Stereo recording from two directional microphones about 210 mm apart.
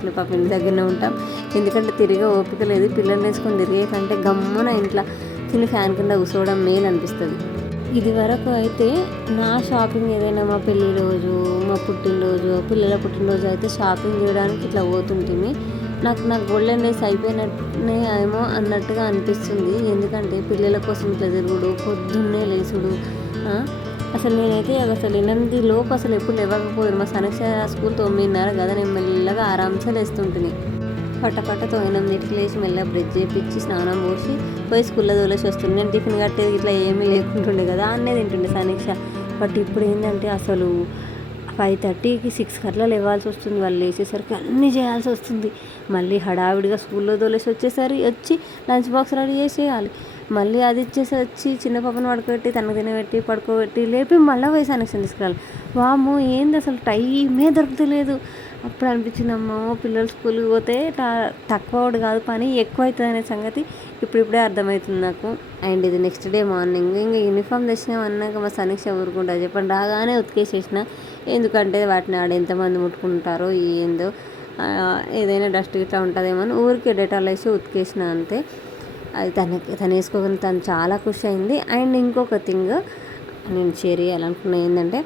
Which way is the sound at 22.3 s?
20° left (ahead or behind).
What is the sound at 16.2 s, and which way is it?
Speech, centre (ahead or behind).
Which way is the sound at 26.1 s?
Centre (ahead or behind).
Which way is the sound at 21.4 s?
Centre (ahead or behind).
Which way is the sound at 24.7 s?
25° left (ahead or behind).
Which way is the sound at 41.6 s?
10° left (ahead or behind).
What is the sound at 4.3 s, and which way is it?
Speech, centre (ahead or behind).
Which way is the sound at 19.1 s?
Centre (ahead or behind).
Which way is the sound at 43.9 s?
5° right (ahead or behind).